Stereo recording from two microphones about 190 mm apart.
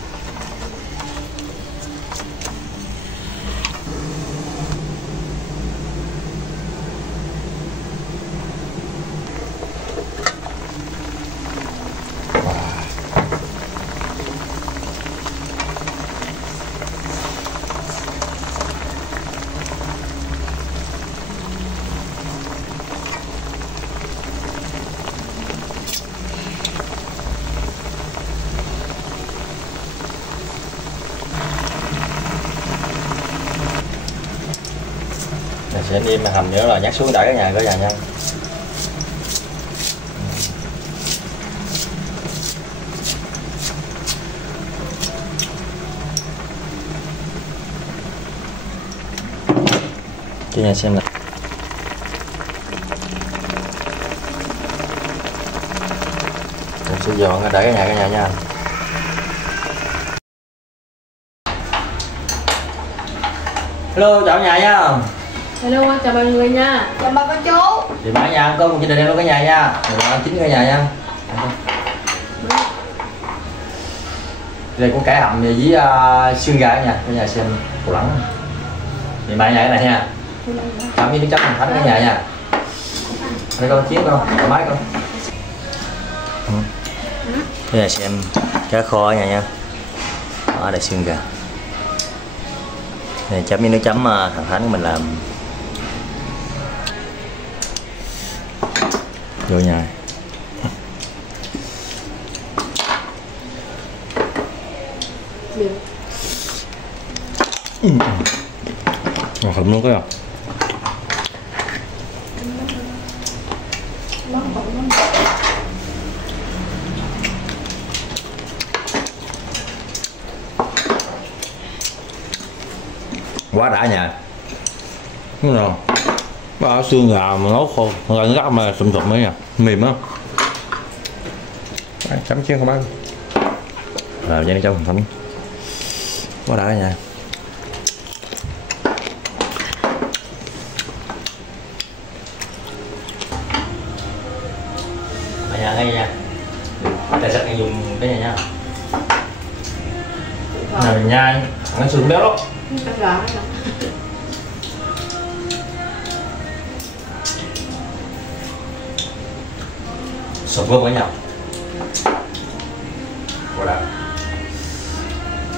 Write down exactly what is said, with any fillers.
Sẽ niêm hầm nữa là nhắc xuống đẩy cả nhà cả nhà nha. Cho nhà xem là mình sẽ dọn đẩy cả nhà cả nhà nha. Hello, chào nhà nha. Hello, chào mọi người nha. Chào ba cô chú. Thì mở nhà ăn cơm cùng gia đình em luôn cả nhà nha. Rồi ăn chín cả nhà nha. Đây có cải hầm với uh, xương gà cả nhà. Cả nhà xem củ lắng. Thì mở nhà cái này nha. Hầm với nước chấm hành thánh cả nhà nha. Đây con chiếc con, thoải mái con. Cả nhà xem cá kho cả nhà nha. Đó, đây xương gà. Này chấm với nước chấm uh, thằng Thánh của mình làm. Vô nhà. Ngon hụm luôn cái à. Quá đã nhà. Đúng rồi. Ba xương gà mà nấu khô, gần gấp mà sụm sụm ấy nha, mềm á. Chấm chén không bác. Rồi cho nó trong thấm. Quá đã nha. Ở nhà hay nha. Tại sao anh dùng cái này nha. Nào mình nhai, nó xương béo lắm. Sụp với nhau. Voilà.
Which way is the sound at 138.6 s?
70° left (ahead or behind).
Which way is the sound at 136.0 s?
45° left (ahead or behind).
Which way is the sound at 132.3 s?
75° left (ahead or behind).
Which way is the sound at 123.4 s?
60° left (ahead or behind).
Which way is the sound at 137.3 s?
70° left (ahead or behind).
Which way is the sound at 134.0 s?
60° left (ahead or behind).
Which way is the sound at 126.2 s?
50° left (ahead or behind).